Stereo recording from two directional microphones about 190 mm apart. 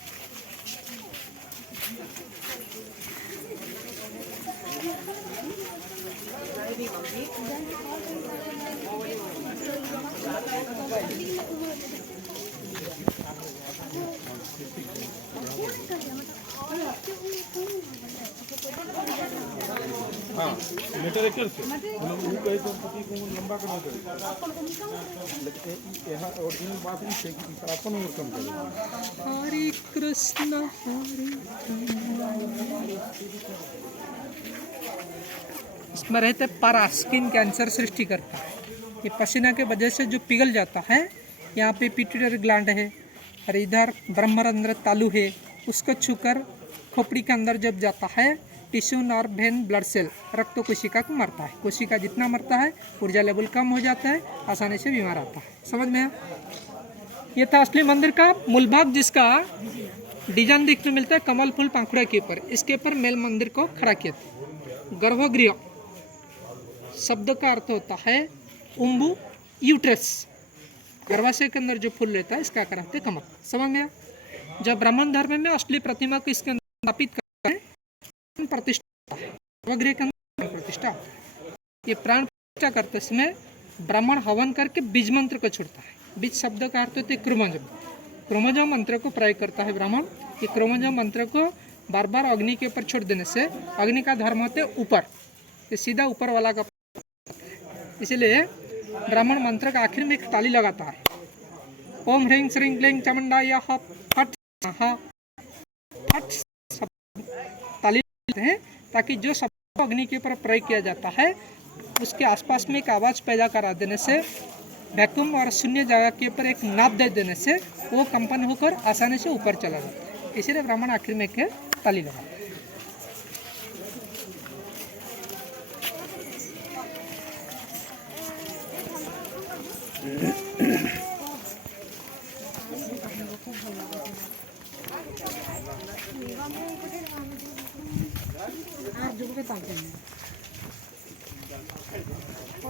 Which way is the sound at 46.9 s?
55° left (ahead or behind).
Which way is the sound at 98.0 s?
60° left (ahead or behind).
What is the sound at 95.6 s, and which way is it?
Speech, 60° left (ahead or behind).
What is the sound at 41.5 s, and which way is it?
Speech, 65° left (ahead or behind).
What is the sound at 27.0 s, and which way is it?
Speech, 40° left (ahead or behind).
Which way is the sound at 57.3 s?
70° left (ahead or behind).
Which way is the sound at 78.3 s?
55° left (ahead or behind).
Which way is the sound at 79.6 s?
55° left (ahead or behind).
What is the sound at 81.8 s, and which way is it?
Speech, 55° left (ahead or behind).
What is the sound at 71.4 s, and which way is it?
Speech, 55° left (ahead or behind).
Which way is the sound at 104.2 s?
60° left (ahead or behind).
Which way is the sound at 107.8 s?
60° left (ahead or behind).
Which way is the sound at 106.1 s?
60° left (ahead or behind).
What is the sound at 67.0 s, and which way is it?
Speech, 55° left (ahead or behind).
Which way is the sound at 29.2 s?
65° left (ahead or behind).